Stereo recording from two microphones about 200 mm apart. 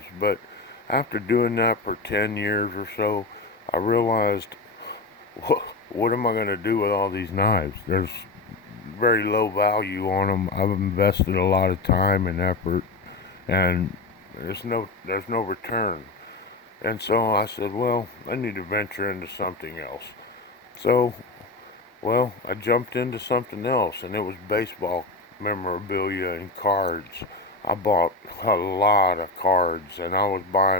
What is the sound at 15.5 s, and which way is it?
Speech, 50° left (ahead or behind).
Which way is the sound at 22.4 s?
55° left (ahead or behind).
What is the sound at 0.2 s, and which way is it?
Speech, 55° left (ahead or behind).